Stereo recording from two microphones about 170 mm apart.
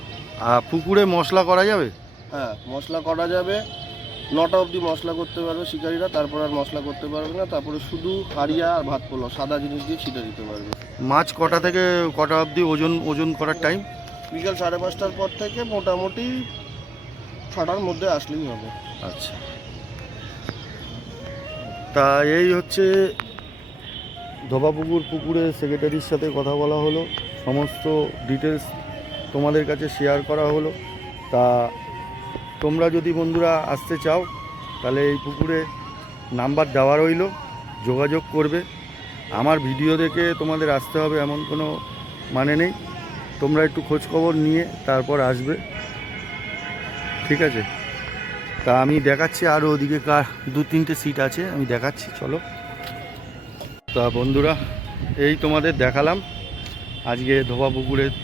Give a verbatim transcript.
আর পুকুরে মশলা করা যাবে? হ্যাঁ, মশলা করা যাবে। নটা অবধি মশলা করতে পারবে শিকারীরা, তারপর আর মশলা করতে পারবে না। তারপরে শুধু হাড়িয়া আর ভাত পোলাও সাদা জিনিস দিয়ে ছিটে দিতে পারবে। মাছ কটা থেকে কটা অবধি ওজন ওজন করার টাইম? বিকাল সাড়ে পাঁচটার পর থেকে মোটামুটি ছটার মধ্যে আসলেই হবে। আচ্ছা, তা এই হচ্ছে ধোবাপুকুর পুকুরের সেক্রেটারির সাথে কথা বলা হলো, সমস্ত ডিটেলস তোমাদের কাছে শেয়ার করা হলো। তা তোমরা যদি বন্ধুরা আসতে চাও তাহলে এই পুকুরে নাম্বার দেওয়া রইল, যোগাযোগ করবে। আমার ভিডিও দেখে তোমাদের আসতে হবে এমন কোনো মানে নেই, তোমরা একটু খোঁজখবর নিয়ে তারপর আসবে, ঠিক আছে? তা আমি দেখাচ্ছি আরও ওদিকে কার দু তিনটে সিট আছে, আমি দেখাচ্ছি, চলো। তা বন্ধুরা এই তোমাদের দেখালাম আজকে ধোবা পুকুরের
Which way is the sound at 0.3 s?
Centre (ahead or behind).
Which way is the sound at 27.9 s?
10° left (ahead or behind).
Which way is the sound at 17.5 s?
15° left (ahead or behind).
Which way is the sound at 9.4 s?
15° left (ahead or behind).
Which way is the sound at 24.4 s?
20° left (ahead or behind).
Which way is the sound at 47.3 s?
10° left (ahead or behind).